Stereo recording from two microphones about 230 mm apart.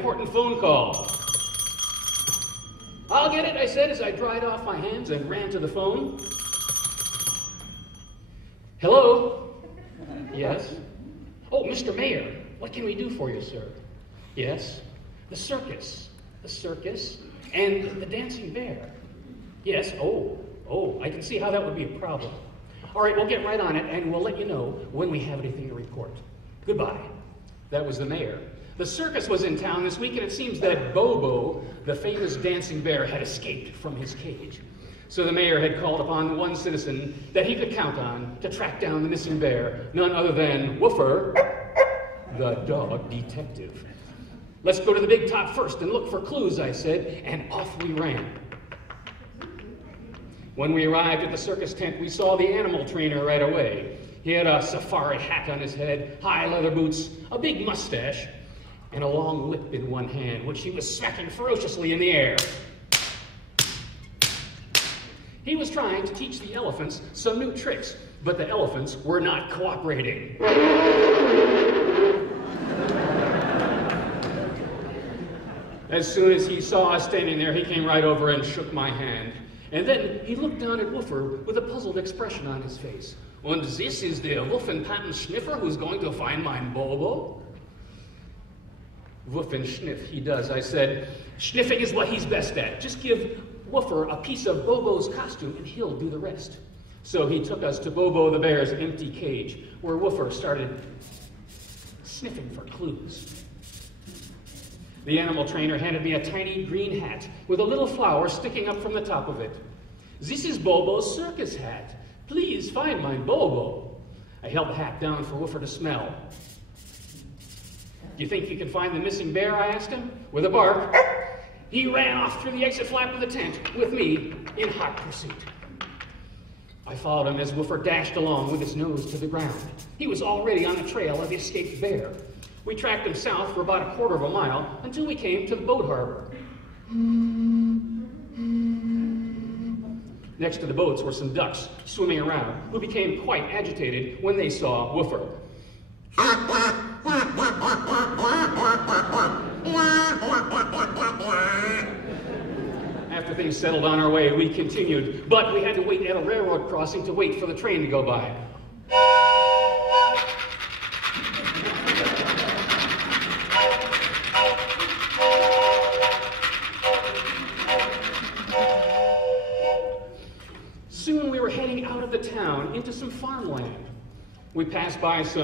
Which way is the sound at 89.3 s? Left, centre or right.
Right.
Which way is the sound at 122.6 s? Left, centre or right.
Right.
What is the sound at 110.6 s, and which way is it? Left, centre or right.
A man's voice, right.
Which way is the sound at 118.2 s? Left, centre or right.
Right.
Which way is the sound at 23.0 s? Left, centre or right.
Right.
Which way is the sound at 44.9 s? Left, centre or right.
Right.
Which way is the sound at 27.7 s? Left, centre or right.
Right.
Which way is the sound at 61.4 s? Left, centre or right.
Right.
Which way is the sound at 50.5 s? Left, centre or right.
Right.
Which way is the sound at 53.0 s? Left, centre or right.
Right.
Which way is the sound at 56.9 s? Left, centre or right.
Right.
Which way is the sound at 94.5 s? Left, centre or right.
Right.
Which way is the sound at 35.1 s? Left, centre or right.
Right.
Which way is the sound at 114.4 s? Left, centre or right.
Right.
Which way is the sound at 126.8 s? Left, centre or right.
Right.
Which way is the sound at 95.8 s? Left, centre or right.
Right.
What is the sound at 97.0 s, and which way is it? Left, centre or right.
A man's voice, right.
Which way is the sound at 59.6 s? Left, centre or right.
Right.